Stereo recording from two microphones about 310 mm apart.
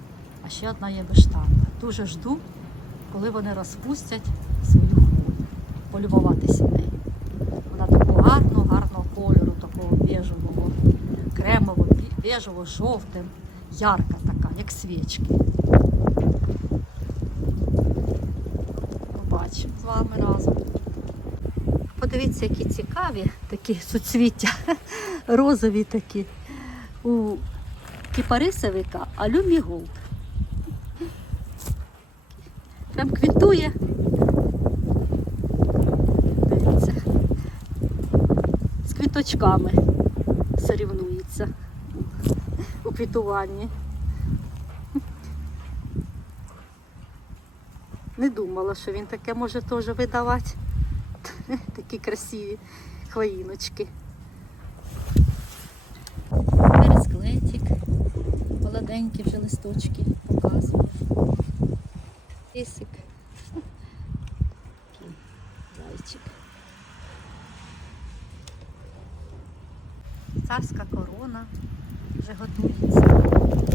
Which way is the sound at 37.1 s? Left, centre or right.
Centre.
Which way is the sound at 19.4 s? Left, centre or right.
Centre.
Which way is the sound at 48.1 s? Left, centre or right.
Centre.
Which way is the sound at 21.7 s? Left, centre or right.
Centre.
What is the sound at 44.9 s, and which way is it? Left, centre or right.
Dog, centre.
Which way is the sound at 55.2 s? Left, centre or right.
Centre.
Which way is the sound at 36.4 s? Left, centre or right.
Centre.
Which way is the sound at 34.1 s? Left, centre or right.
Centre.